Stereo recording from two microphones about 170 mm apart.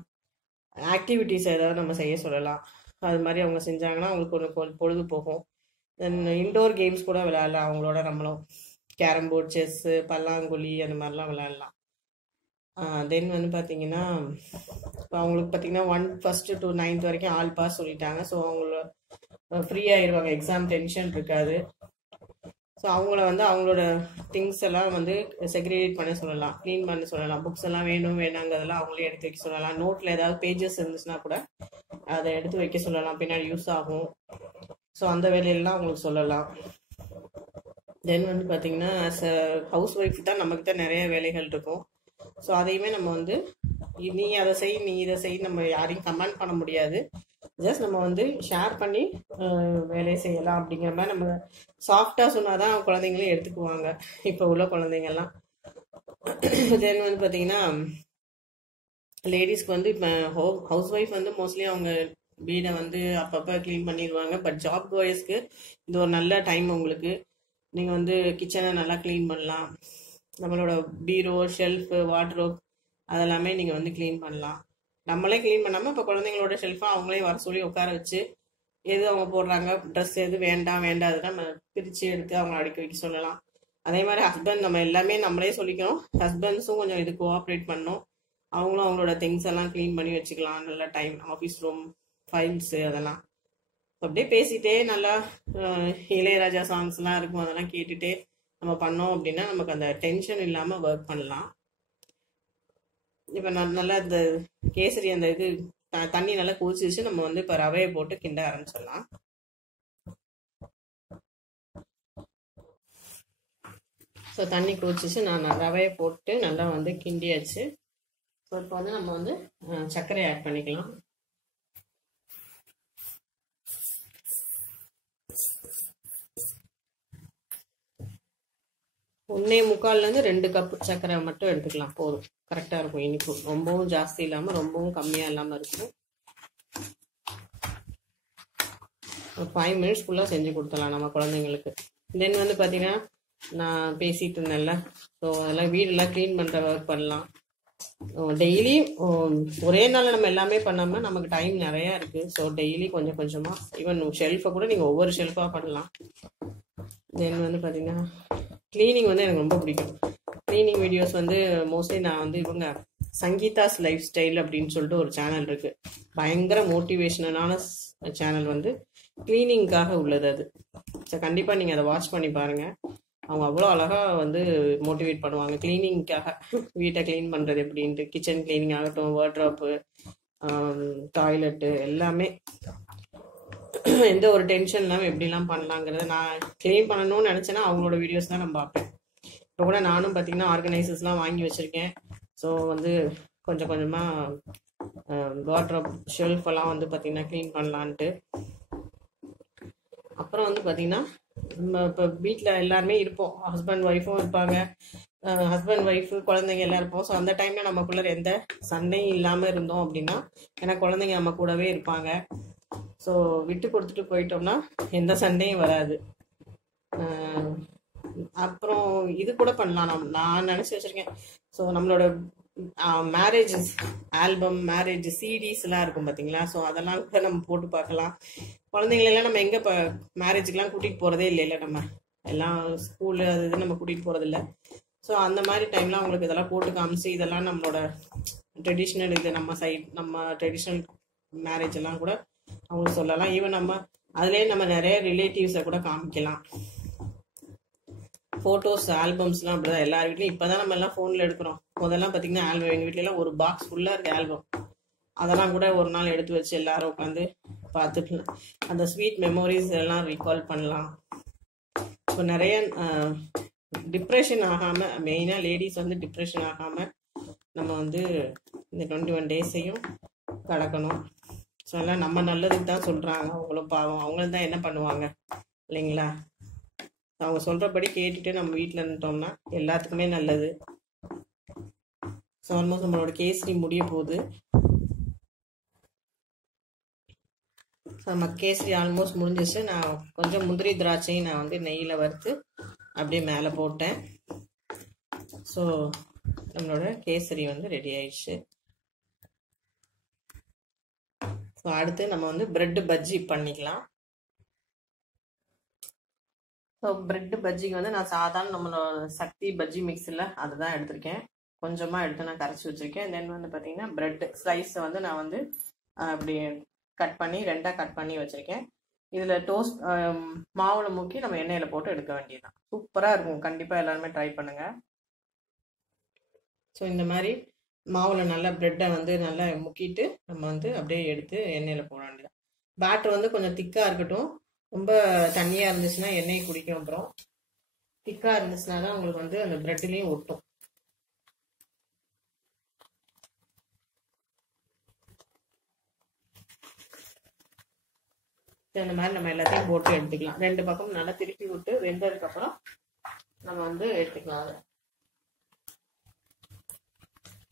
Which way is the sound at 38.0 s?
50° right (ahead or behind).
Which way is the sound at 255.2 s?
55° right (ahead or behind).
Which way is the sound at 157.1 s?
50° right (ahead or behind).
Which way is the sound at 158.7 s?
50° right (ahead or behind).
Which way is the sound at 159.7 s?
15° left (ahead or behind).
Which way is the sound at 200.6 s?
45° right (ahead or behind).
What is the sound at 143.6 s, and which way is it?
Speech, 45° right (ahead or behind).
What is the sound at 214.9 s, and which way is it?
Speech, 45° right (ahead or behind).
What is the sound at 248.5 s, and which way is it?
Speech, 50° right (ahead or behind).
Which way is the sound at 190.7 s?
50° right (ahead or behind).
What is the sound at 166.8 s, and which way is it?
Speech, 50° right (ahead or behind).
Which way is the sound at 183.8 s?
50° right (ahead or behind).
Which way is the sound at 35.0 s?
50° right (ahead or behind).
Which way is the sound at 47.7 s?
50° right (ahead or behind).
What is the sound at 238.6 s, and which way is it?
Speech, 50° right (ahead or behind).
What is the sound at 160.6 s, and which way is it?
Speech, 45° right (ahead or behind).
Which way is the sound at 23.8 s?
55° right (ahead or behind).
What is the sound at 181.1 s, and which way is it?
Speech, 50° right (ahead or behind).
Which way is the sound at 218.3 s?
45° right (ahead or behind).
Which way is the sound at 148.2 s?
50° right (ahead or behind).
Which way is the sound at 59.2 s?
55° right (ahead or behind).